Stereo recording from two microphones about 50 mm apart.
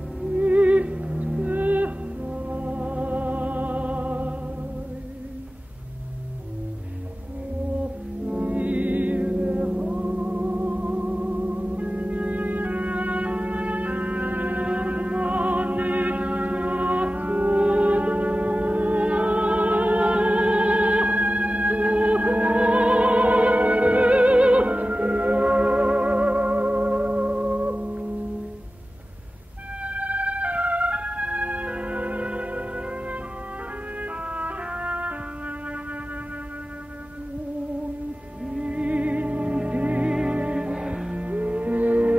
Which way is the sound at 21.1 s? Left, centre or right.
Right.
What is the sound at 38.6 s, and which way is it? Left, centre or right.
Music, right.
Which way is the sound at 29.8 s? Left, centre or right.
Right.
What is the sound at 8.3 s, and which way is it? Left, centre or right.
Music, right.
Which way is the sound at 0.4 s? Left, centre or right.
Right.